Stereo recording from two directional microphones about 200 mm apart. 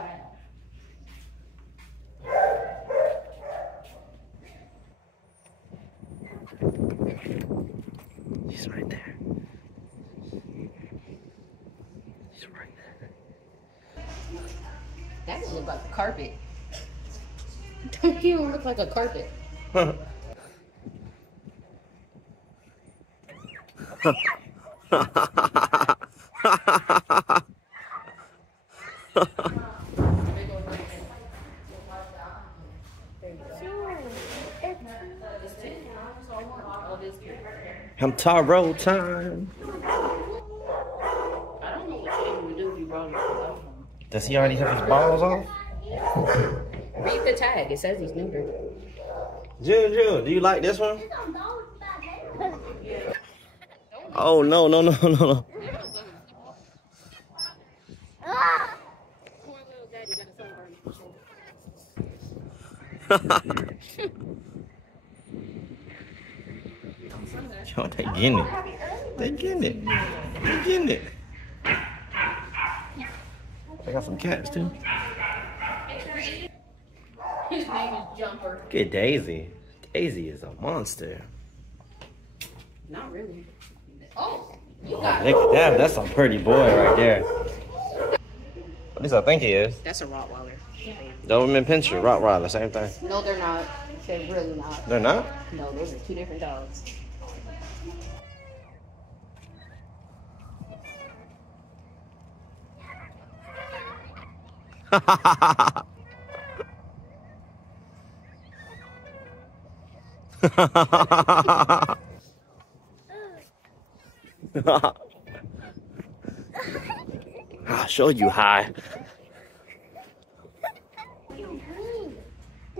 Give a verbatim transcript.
She's right there. She's right there. That doesn't look like a carpet. Don't even look like a carpet. Hamtaro time. I don't know what Jamie would do if you brought him. Does he already have his balls off? Read the tag. It says he's neutered. June, June, do you like this one? Oh, no, no, no, no, no. Yo, they getting it. They getting it. They getting it. I got some cats too. His name is Jumper. Look at Daisy. Daisy is a monster. Not really. Oh, you got it. Look at that. That's a pretty boy right there. At least I think he is. That's a Rottweiler. Doberman Pinscher, Rottweiler, same thing. No, they're not. They're really not. They're not? No, those are two different dogs. I'll show you high.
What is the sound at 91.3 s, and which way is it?
A man's voice, 10° left (ahead or behind).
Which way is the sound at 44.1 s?
10° left (ahead or behind).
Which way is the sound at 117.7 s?
35° left (ahead or behind).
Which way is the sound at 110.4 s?
5° left (ahead or behind).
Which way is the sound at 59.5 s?
60° left (ahead or behind).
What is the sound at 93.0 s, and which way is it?
A man's voice, 20° right (ahead or behind).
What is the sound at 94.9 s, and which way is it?
A man's voice, 5° left (ahead or behind).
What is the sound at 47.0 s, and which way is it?
A woman's voice, 55° left (ahead or behind).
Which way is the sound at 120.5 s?
20° left (ahead or behind).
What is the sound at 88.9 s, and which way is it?
Speech, 15° left (ahead or behind).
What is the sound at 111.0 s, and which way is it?
Snicker, 10° left (ahead or behind).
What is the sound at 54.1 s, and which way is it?
A man's voice, 10° left (ahead or behind).